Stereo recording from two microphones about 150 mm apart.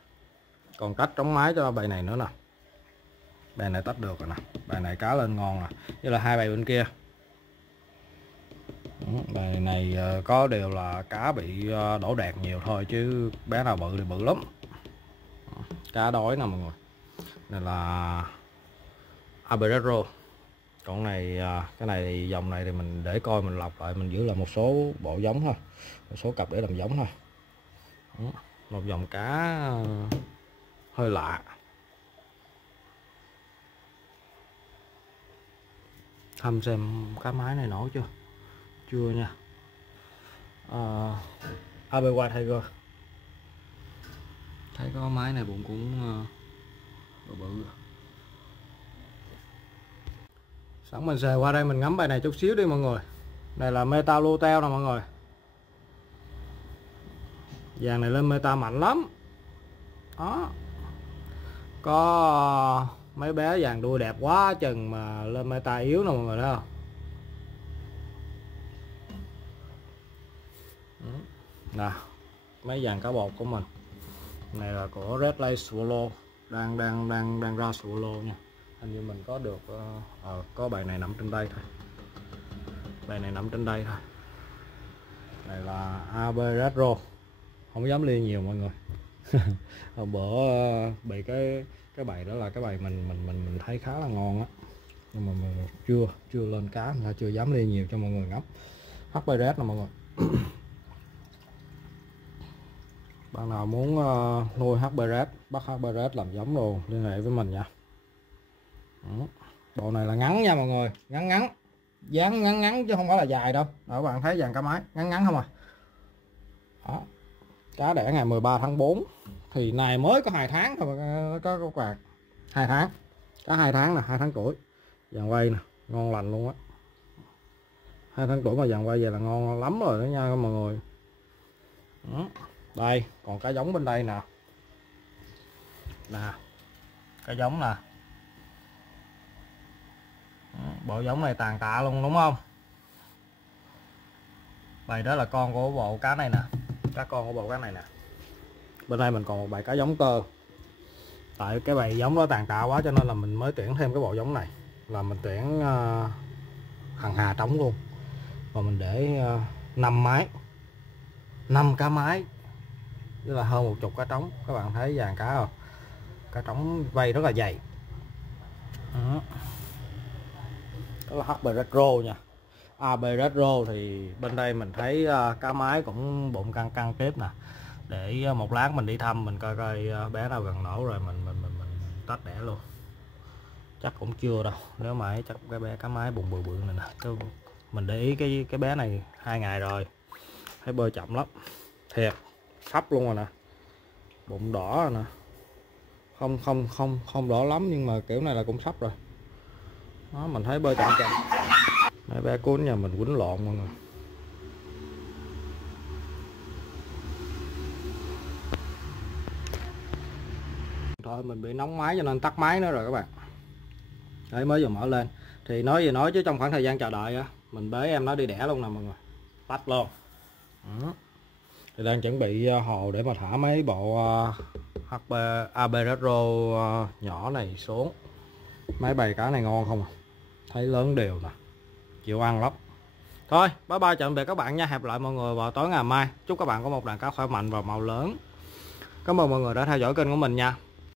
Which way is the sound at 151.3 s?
20° right (ahead or behind).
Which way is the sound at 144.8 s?
Centre (ahead or behind).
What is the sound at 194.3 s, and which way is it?
Speech, centre (ahead or behind).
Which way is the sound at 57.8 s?
5° left (ahead or behind).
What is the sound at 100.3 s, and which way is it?
Dog, 15° right (ahead or behind).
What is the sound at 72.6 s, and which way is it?
Speech, 40° right (ahead or behind).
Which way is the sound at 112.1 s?
40° right (ahead or behind).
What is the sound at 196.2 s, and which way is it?
Speech, centre (ahead or behind).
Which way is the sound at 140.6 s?
Centre (ahead or behind).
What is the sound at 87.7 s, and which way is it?
A man's voice, 90° right.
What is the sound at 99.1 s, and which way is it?
Speech, 35° right (ahead or behind).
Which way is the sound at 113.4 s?
40° right (ahead or behind).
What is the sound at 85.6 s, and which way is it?
Speech, 15° right (ahead or behind).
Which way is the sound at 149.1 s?
25° right (ahead or behind).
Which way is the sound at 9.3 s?
45° right (ahead or behind).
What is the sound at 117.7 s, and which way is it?
Speech, 40° right (ahead or behind).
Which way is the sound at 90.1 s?
60° right (ahead or behind).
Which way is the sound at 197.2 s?
40° right (ahead or behind).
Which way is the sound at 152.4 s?
Centre (ahead or behind).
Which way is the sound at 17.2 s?
20° right (ahead or behind).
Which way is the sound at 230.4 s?
35° right (ahead or behind).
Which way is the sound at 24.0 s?
50° right (ahead or behind).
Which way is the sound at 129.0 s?
15° right (ahead or behind).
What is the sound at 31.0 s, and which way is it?
Speech, centre (ahead or behind).